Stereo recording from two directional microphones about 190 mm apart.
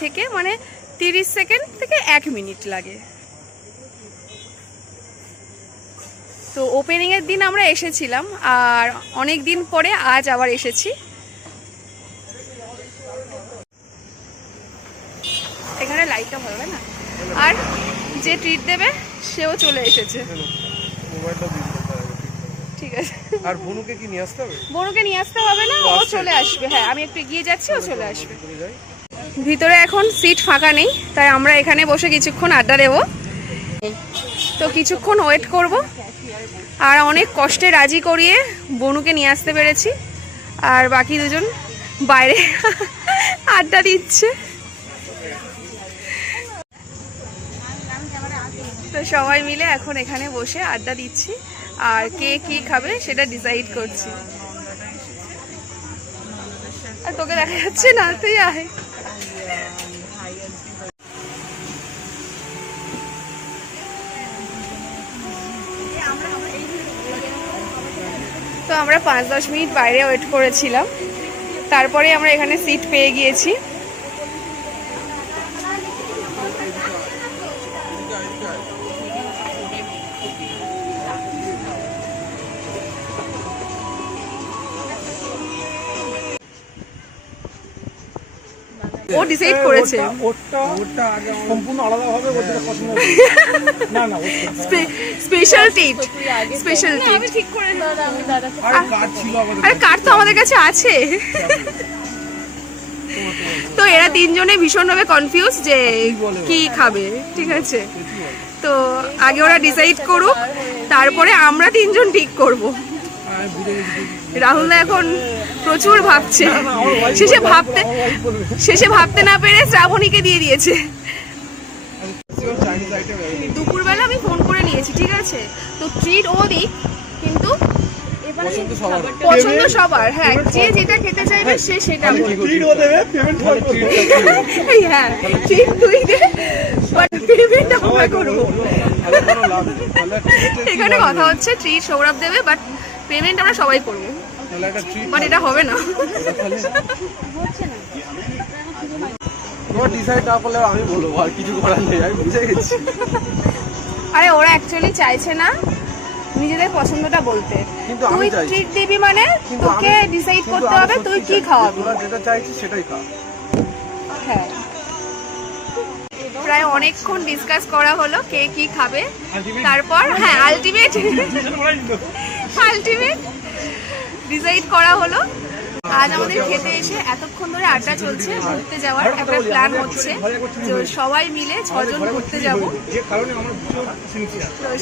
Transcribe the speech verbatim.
থেকে মানে তিরিশ সেকেন্ড থেকে এক মিনিট লাগে। তো ওপেনিংয়ের দিন আমরা এসেছিলাম, আর অনেক দিন পরে আজ আবার এসেছি। এখানে লাইটটা ভালো না, আর যে ট্রিট দেবে সেও চলে এসেছে। ঠিক আছে, আর বনুকে কি নিয়ে আসতে হবে? বনুকে নিয়ে আসতে হবে না, ও চলে আসবে। হ্যাঁ, আমি একটু এগিয়ে যাচ্ছি, ও চলে আসবে। ভিতরে এখন সিট ফাঁকা নেই, তাই আমরা এখানে বসে কিছুক্ষণ আড্ডা দেবো। তো কিছুক্ষণ ওয়েট করব, আর অনেক কষ্টে রাজি করিয়ে বনুকে নিয়ে আসতে পেরেছি। আর বাকি দুজন বাইরে আড্ডা দিচ্ছে। তো সবাই মিলে এখন এখানে বসে আড্ডা দিচ্ছি, আর কে কি খাবে সেটা ডিসাইড করছি। আর তোকে দেখা যাচ্ছে না, তুই আয়। তো আমরা পাঁচ দশ মিনিট বাইরে ওয়েট করেছিলাম, তারপরে আমরা এখানে সিট পেয়ে গিয়েছি। ও ডিসাইড করেছে ওটা ওটা আগে সম্পূর্ণ আলাদা হবে, ওটা পছন্দ না না স্পেশাল টিপ স্পেশাল টিপ আমি ঠিক করে না, আমি দাদা আরে কার্ড ছিল আমাদের, আরে কার্ড তো আমাদের কাছে আছে। তো এরা তিনজনে ভীষণভাবে কনফিউজ যে কি খাবে। ঠিক আছে, তো আগে ওরা ডিসাইড করুক, তারপরে আমরা তিনজন ঠিক করব। রাহুল এখন প্রচুর ভাবছে, শেষে ভাবতে শেষে ভাবতে না পেরে শ্রাবণীকে দিয়ে দিয়েছে। দুপুরবেলা আমি ফোন করে নিয়েছি, ঠিক আছে, তো ট্রিট ও দিক, কিন্তু পছন্দ সবার। হ্যাঁ, যে যেটা খেতে চাইবে সে সেটা। হ্যাঁ, ট্রিট তুই দে, বাট পেমেন্ট আমরা করব। এখানে কথা হচ্ছে ট্রিট সৌরভ দেবে, বাট পেমেন্ট আমরা সবাই করবো। বাট এটা হবে না। আমি বলবো আর কিছু করার নেই, আমি বুঝে গেছি। আরে ওরা অ্যাকচুয়ালি চাইছে না নিজেদের পছন্দটা বলতে, তুই ট্রিট দিবি মানে তোকে ডিসাইড করতে হবে তুই কি খাওয়াবি। ওরা যেটা চাইছে সেটাই খা। হ্যাঁ, প্রায় অনেকক্ষণ ডিসকাস করা হলো কে কি খাবে, তারপর হ্যাঁ আলটিমেট আলটিমেট ডিসাইড করা হলো। আজ আমাদের খেতে এসে এতক্ষণ ধরে আড্ডা চলছে, ঘুরতে যাওয়ার একটা প্ল্যান হচ্ছে, সবাই মিলে ছজন ঘুরতে যাবো।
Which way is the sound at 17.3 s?
5° left (ahead or behind).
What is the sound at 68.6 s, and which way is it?
Speech, centre (ahead or behind).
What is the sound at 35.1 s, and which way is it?
Speech, 5° right (ahead or behind).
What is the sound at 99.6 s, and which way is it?
A man's voice, centre (ahead or behind).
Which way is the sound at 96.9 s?
50° right (ahead or behind).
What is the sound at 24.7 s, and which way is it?
A woman's voice, 5° left (ahead or behind).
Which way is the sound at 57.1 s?
10° right (ahead or behind).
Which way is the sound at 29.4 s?
5° right (ahead or behind).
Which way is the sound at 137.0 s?
15° left (ahead or behind).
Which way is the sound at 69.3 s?
Centre (ahead or behind).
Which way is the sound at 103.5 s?
Centre (ahead or behind).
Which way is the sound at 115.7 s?
5° left (ahead or behind).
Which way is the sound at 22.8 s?
Centre (ahead or behind).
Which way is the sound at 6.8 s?
Centre (ahead or behind).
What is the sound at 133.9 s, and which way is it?
Speech, 10° left (ahead or behind).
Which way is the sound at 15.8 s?
Centre (ahead or behind).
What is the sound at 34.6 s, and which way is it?
Speech, 20° right (ahead or behind).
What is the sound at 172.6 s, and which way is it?
Speech, 5° left (ahead or behind).